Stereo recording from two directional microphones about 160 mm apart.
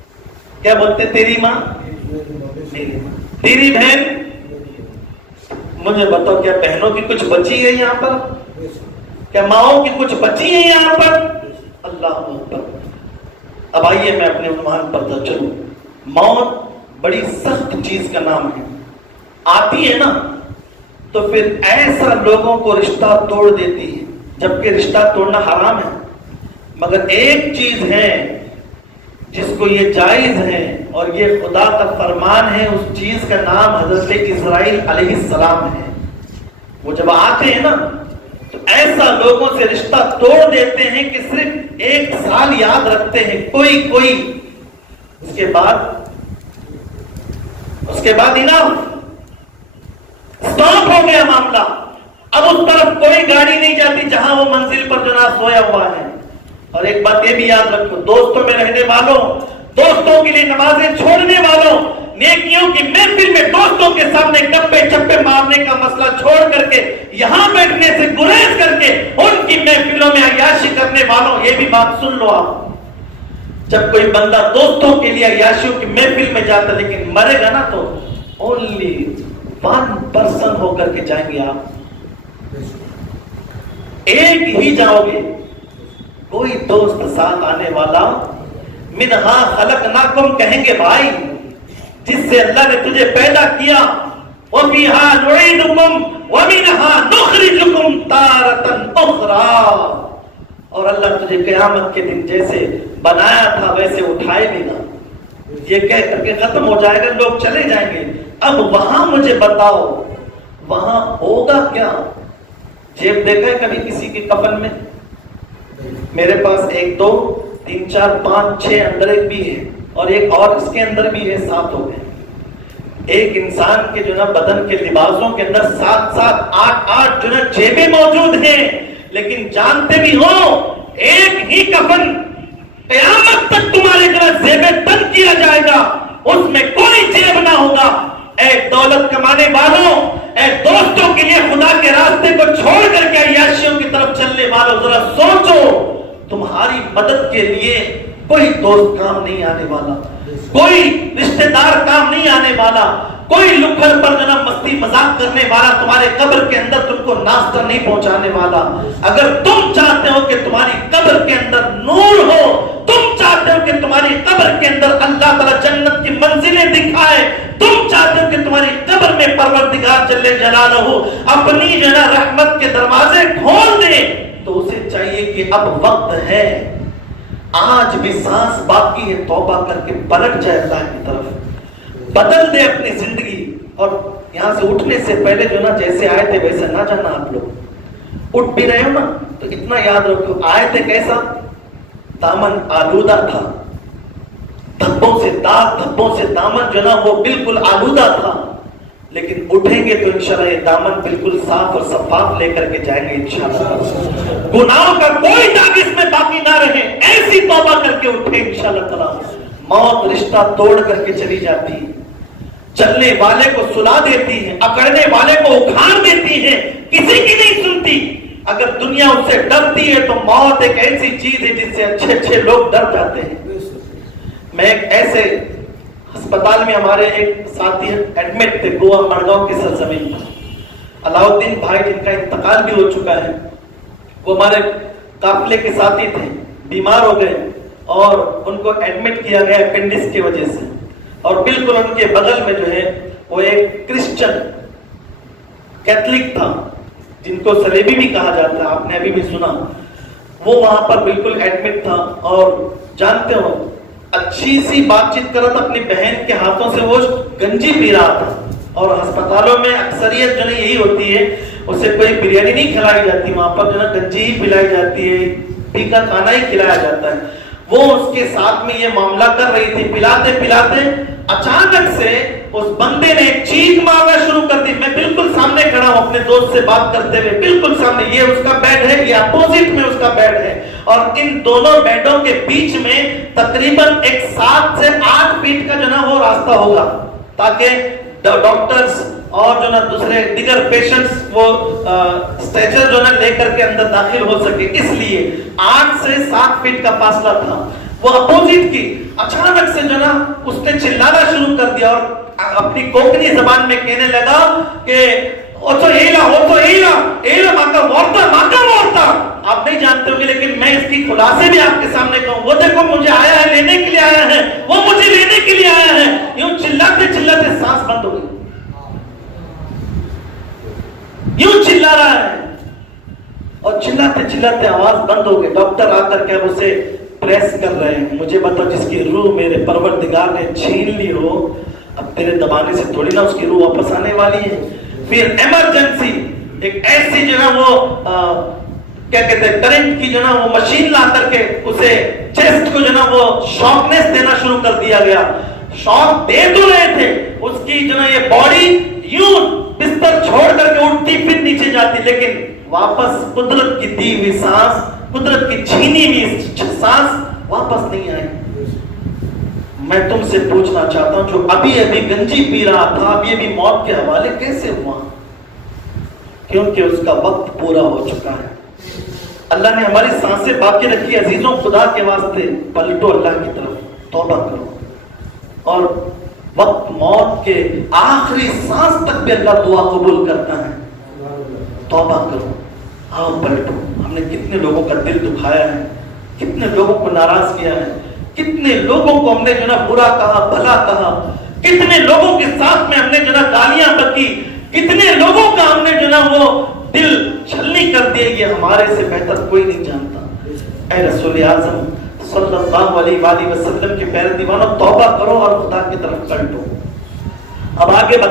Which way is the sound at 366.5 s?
40° right (ahead or behind).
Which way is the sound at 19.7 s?
45° right (ahead or behind).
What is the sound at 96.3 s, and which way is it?
A man's voice, 45° right (ahead or behind).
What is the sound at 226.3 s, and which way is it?
A man's voice, 40° right (ahead or behind).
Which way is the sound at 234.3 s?
40° right (ahead or behind).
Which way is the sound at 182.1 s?
40° right (ahead or behind).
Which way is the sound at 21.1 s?
45° right (ahead or behind).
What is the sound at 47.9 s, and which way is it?
Speech, 40° right (ahead or behind).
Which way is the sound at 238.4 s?
40° right (ahead or behind).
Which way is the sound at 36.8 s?
45° right (ahead or behind).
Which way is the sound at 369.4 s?
40° right (ahead or behind).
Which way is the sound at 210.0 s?
40° right (ahead or behind).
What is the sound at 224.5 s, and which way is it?
A man's voice, 40° right (ahead or behind).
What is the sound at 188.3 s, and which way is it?
A man's voice, 40° right (ahead or behind).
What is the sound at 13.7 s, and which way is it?
A man's voice, 45° right (ahead or behind).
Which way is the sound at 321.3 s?
40° right (ahead or behind).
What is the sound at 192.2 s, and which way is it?
A man's voice, 40° right (ahead or behind).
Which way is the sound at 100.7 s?
45° right (ahead or behind).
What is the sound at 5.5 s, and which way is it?
A man's voice, 40° right (ahead or behind).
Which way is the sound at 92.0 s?
45° right (ahead or behind).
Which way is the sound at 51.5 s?
45° right (ahead or behind).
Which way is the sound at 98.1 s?
40° right (ahead or behind).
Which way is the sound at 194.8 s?
40° right (ahead or behind).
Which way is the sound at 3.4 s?
45° right (ahead or behind).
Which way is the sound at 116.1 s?
40° right (ahead or behind).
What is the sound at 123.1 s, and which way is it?
A man's voice, 45° right (ahead or behind).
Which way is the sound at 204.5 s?
40° right (ahead or behind).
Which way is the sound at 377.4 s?
40° right (ahead or behind).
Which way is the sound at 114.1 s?
45° right (ahead or behind).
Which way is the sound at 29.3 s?
40° right (ahead or behind).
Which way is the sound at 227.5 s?
40° right (ahead or behind).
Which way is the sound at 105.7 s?
45° right (ahead or behind).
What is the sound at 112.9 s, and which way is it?
A man's voice, 45° right (ahead or behind).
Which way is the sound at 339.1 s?
40° right (ahead or behind).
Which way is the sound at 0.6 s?
45° right (ahead or behind).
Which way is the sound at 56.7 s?
45° right (ahead or behind).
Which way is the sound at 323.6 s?
40° right (ahead or behind).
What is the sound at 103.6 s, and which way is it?
A man's voice, 45° right (ahead or behind).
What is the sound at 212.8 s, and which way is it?
A man's voice, 40° right (ahead or behind).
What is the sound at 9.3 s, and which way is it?
A man's voice, 40° right (ahead or behind).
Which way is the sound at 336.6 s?
45° right (ahead or behind).